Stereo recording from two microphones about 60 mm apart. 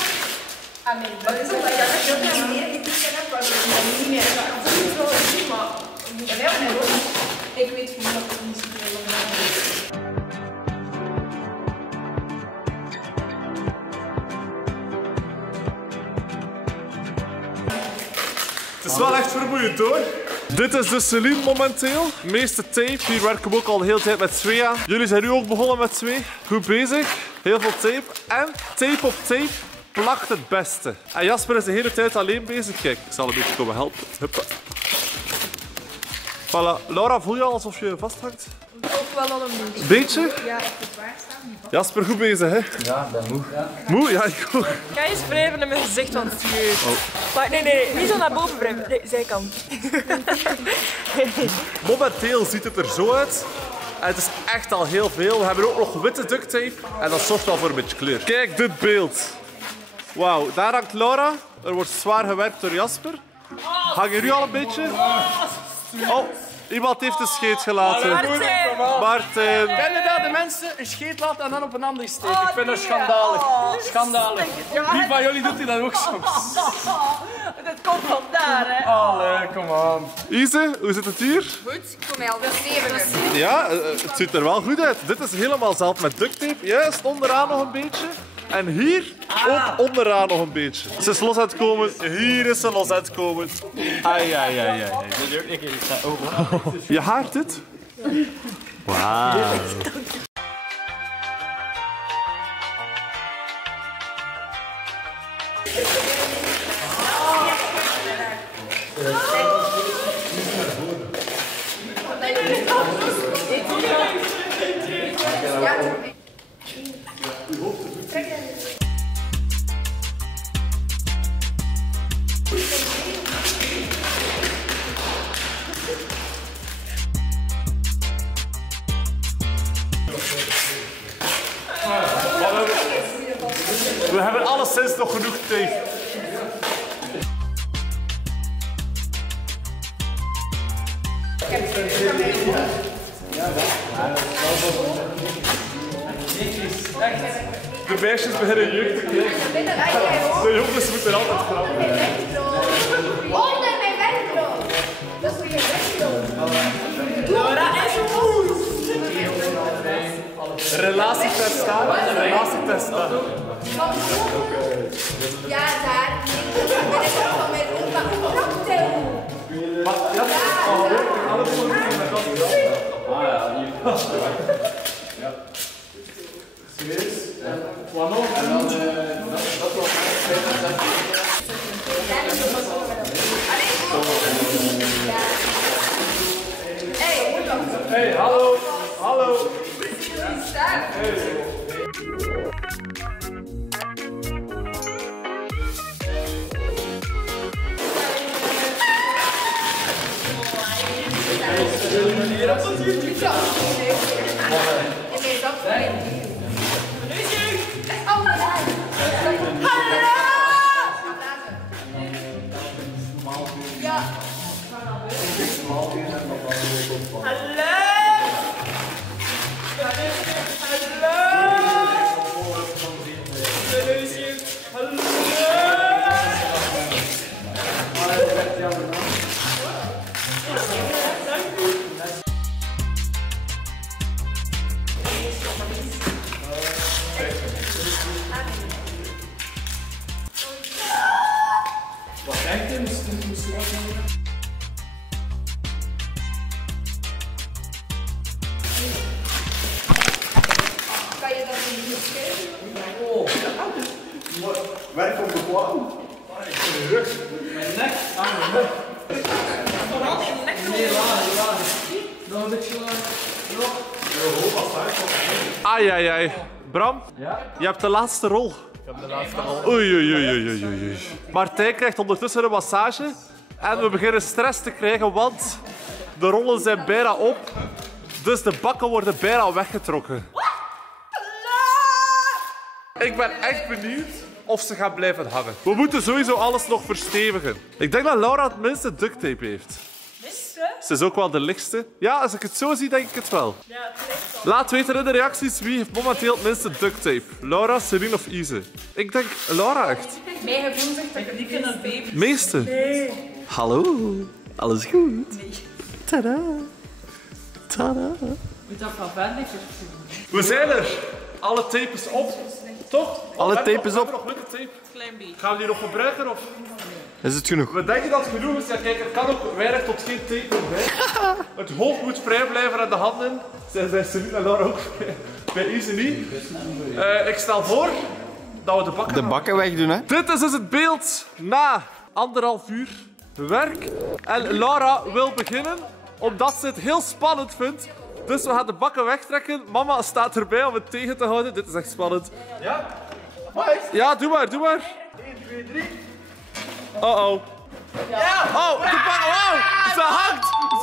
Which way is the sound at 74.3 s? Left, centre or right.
Right.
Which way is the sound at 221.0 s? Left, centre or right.
Centre.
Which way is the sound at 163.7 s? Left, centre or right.
Centre.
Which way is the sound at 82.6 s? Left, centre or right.
Centre.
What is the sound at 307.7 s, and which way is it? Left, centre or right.
Speech, centre.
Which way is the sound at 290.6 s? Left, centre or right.
Centre.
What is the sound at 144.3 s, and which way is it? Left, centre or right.
Speech, centre.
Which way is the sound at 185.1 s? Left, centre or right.
Centre.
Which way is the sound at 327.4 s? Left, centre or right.
Centre.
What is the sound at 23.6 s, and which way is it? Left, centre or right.
Speech, centre.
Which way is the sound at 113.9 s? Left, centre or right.
Centre.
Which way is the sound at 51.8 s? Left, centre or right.
Centre.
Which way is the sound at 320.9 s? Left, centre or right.
Centre.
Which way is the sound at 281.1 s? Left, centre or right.
Centre.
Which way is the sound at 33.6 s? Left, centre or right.
Centre.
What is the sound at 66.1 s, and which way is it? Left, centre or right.
A man's voice, centre.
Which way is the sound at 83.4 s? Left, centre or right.
Centre.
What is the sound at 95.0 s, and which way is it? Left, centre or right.
Speech, right.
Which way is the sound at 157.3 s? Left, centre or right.
Centre.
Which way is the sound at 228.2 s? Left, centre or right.
Centre.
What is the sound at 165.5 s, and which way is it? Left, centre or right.
Music, centre.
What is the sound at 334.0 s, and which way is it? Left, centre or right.
Speech, centre.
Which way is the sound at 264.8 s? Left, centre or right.
Right.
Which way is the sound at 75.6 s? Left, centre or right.
Centre.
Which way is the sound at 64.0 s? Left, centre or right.
Centre.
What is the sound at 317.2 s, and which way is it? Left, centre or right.
A man's voice, centre.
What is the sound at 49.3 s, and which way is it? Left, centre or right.
A woman's voice, left.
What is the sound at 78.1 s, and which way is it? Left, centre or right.
Speech, right.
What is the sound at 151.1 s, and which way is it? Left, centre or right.
Speech, left.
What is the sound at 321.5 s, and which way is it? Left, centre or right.
A man's voice, centre.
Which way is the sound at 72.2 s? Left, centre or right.
Centre.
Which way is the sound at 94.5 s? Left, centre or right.
Centre.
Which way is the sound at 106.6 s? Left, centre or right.
Centre.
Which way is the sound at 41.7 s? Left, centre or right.
Centre.